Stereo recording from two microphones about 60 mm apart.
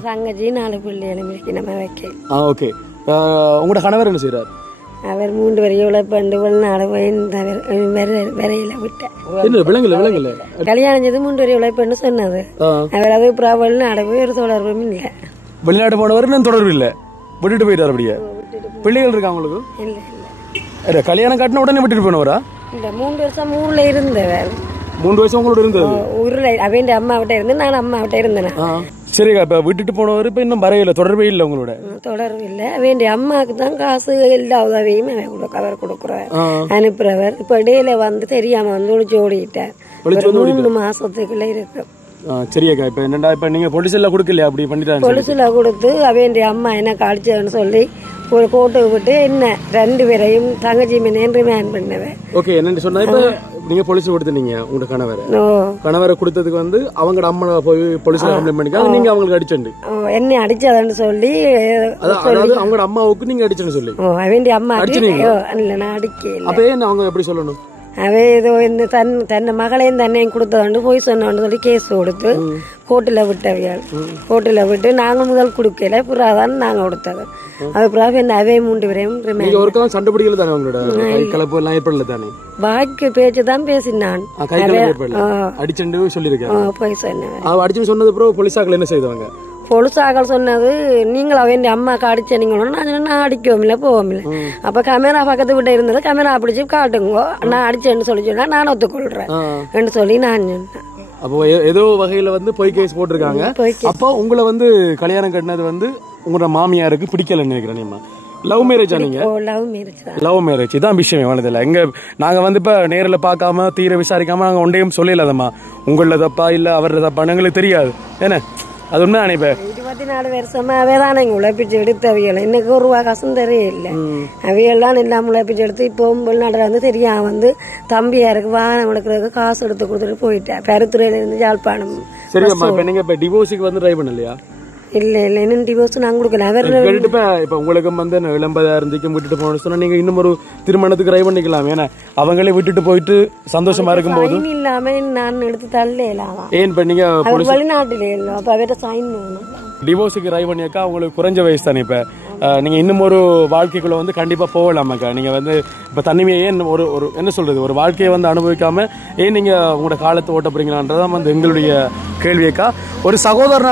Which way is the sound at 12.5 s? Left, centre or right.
Right.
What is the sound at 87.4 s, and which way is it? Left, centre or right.
A man's voice, right.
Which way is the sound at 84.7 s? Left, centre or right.
Right.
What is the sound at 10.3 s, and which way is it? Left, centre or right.
Speech, right.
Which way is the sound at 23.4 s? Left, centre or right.
Right.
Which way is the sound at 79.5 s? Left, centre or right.
Right.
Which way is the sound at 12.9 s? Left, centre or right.
Right.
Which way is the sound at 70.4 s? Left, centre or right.
Right.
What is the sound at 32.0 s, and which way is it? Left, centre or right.
A woman's voice, right.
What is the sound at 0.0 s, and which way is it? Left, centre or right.
Speech, right.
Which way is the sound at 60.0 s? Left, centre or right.
Right.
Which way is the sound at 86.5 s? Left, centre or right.
Right.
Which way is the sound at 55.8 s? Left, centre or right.
Right.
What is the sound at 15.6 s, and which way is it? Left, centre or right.
Speech, right.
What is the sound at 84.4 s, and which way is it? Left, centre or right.
A man's voice, right.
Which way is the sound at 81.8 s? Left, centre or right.
Right.